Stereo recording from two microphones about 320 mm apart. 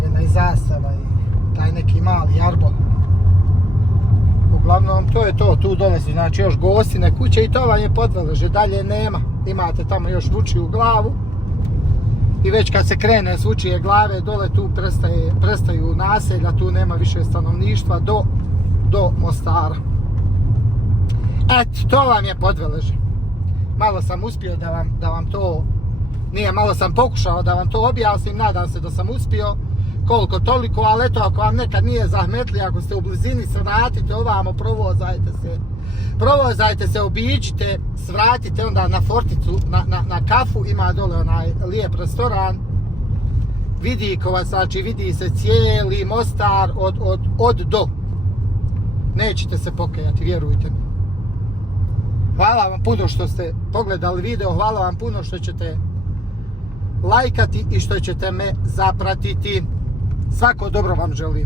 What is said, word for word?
ne zastava i taj neki mali jarbol. Uglavnom to je to, tu dole su znači još gostine kuće i to vam je Podveleže, dalje nema. Imate tamo još Vučiju glavu i već kad se krene s Vučije glave dole tu prestaje, prestaju naselja, tu nema više stanovništva do, do Mostara. Eto, to vam je Podveleže. Malo sam uspio da vam, da vam to, nije, malo sam pokušao da vam to objasnim, nadam se da sam uspio koliko toliko, ali eto, ako vam nekad nije zahmetli, ako ste u blizini, svratite ovamo, provozajte se, provozajte se, obiđite, svratite onda na Forticu, na, na, na kafu, ima dole onaj lijep restoran, Vidikova, znači vidi se cijeli Mostar od, od, od do. Nećete se pokajati, vjerujte mi. Hvala vam puno što ste pogledali video, hvala vam puno što ćete lajkati i što ćete me zapratiti. Svako dobro vam želim.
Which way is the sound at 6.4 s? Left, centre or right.
Centre.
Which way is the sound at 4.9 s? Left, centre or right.
Left.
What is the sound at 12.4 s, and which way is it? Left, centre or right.
Speech, centre.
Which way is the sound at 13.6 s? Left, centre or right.
Left.